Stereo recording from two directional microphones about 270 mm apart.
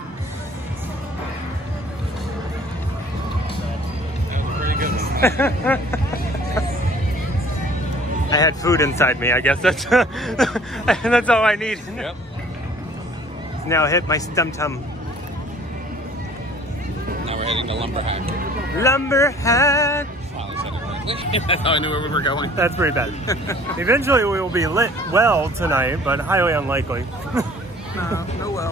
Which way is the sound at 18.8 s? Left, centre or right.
Centre.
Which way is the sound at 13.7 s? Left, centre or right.
Centre.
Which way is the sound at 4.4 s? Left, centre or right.
Right.